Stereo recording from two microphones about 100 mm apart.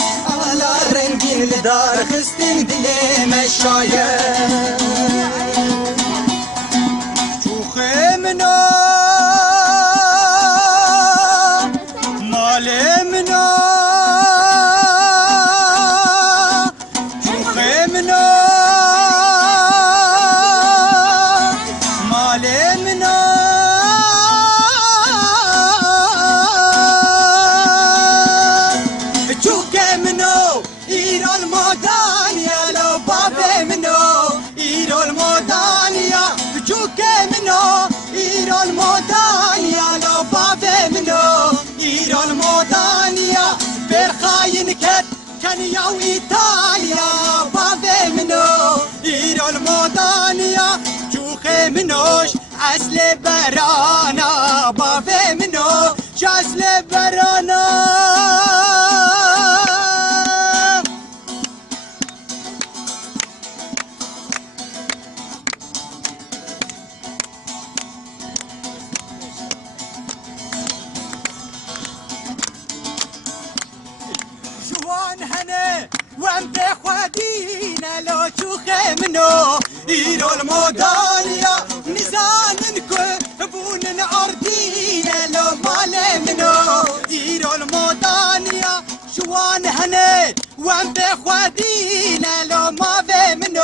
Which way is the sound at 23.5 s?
20° left (ahead or behind).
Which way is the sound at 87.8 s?
15° left (ahead or behind).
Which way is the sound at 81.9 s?
25° left (ahead or behind).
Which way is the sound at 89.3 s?
10° left (ahead or behind).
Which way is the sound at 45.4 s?
15° left (ahead or behind).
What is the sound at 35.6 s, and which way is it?
Music, 15° left (ahead or behind).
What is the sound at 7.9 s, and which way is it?
Music, 20° left (ahead or behind).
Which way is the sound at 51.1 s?
15° left (ahead or behind).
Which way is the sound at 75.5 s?
20° left (ahead or behind).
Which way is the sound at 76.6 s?
25° left (ahead or behind).